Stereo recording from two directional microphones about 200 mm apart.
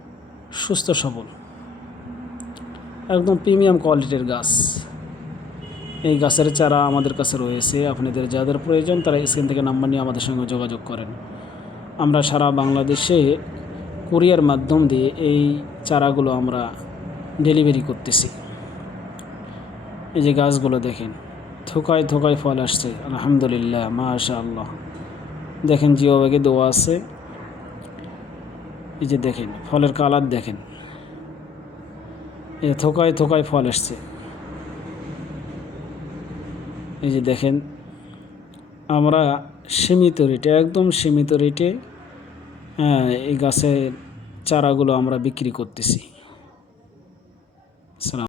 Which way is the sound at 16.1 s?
25° left (ahead or behind).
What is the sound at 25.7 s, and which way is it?
A man's voice, 25° left (ahead or behind).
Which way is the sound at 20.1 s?
30° left (ahead or behind).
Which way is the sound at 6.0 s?
25° left (ahead or behind).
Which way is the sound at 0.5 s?
20° left (ahead or behind).